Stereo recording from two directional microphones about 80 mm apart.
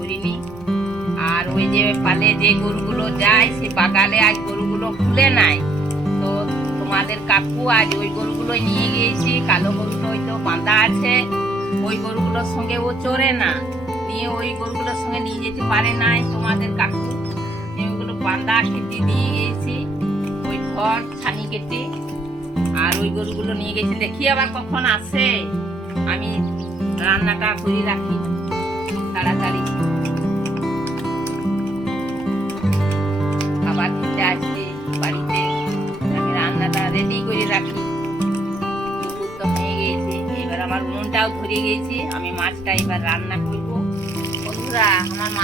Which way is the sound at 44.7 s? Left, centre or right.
Left.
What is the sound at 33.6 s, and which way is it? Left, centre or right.
Music, centre.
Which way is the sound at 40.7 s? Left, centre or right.
Centre.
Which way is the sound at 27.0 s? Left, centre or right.
Centre.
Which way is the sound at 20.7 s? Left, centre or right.
Centre.